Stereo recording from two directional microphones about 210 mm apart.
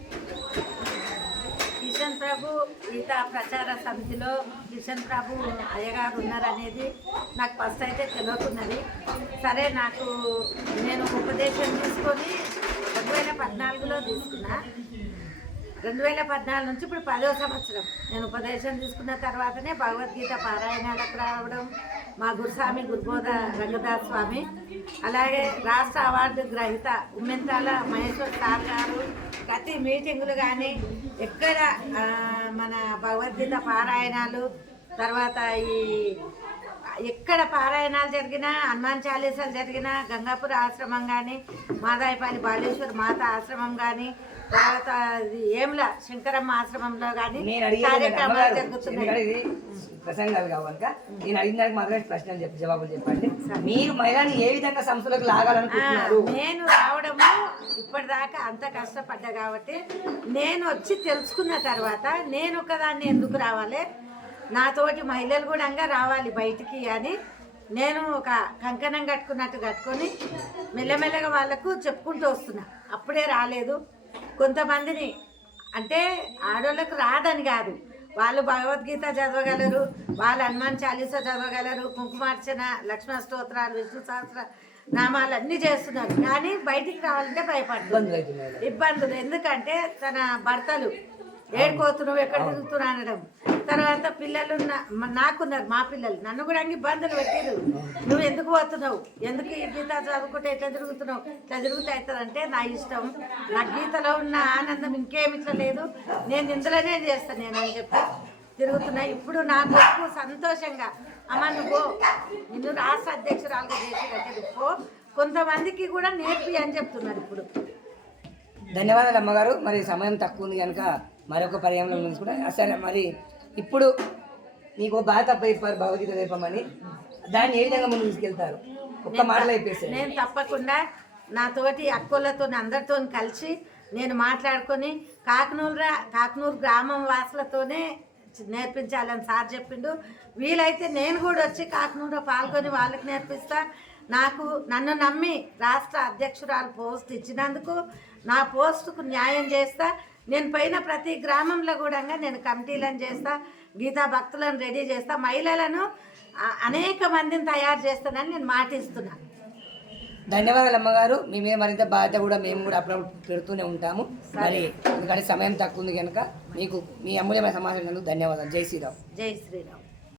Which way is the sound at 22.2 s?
5° right (ahead or behind).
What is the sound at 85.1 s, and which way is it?
A woman's voice, 5° right (ahead or behind).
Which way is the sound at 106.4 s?
5° right (ahead or behind).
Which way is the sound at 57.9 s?
5° right (ahead or behind).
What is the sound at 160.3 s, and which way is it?
A woman's voice, 20° right (ahead or behind).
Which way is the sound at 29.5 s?
35° right (ahead or behind).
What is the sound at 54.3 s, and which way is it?
A woman's voice, 20° right (ahead or behind).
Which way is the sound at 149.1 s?
5° right (ahead or behind).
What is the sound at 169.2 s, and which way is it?
A woman's voice, 5° right (ahead or behind).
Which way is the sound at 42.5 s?
5° right (ahead or behind).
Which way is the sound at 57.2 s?
50° right (ahead or behind).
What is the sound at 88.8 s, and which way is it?
A woman's voice, 5° right (ahead or behind).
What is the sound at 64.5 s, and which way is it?
A man's voice, 5° right (ahead or behind).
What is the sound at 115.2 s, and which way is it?
A woman's voice, 5° right (ahead or behind).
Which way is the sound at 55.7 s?
5° right (ahead or behind).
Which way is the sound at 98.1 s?
5° right (ahead or behind).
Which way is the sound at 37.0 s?
5° right (ahead or behind).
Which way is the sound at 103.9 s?
5° right (ahead or behind).